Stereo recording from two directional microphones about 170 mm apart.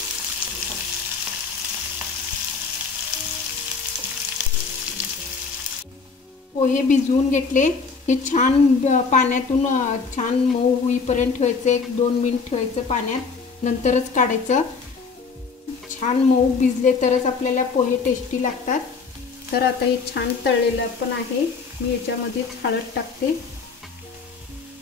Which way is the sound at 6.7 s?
50° left (ahead or behind).